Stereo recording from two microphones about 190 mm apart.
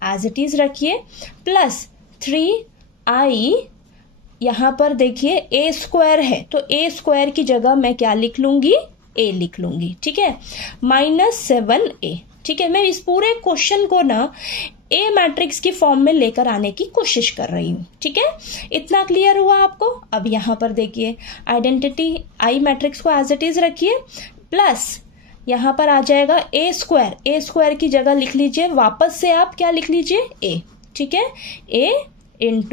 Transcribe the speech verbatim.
As it is रखिए, plus three आई, यहाँ पर देखिए ए स्क्वायर है तो ए स्क्वायर की जगह मैं क्या लिख लूंगी, ए लिख लूंगी, ठीक है, माइनस सेवन ए, ठीक है। मैं इस पूरे क्वेश्चन को ना ए मैट्रिक्स की फॉर्म में लेकर आने की कोशिश कर रही हूं, ठीक है। इतना क्लियर हुआ आपको। अब यहां पर देखिए आइडेंटिटी आई मैट्रिक्स को एज इट इज रखिए, प्लस यहां पर आ जाएगा ए स्क्वायर, ए स्क्वायर की जगह लिख लीजिए वापस से आप क्या लिख लीजिए, ए, ठीक है, ए इंटू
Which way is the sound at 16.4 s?
50° left (ahead or behind).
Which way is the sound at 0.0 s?
50° left (ahead or behind).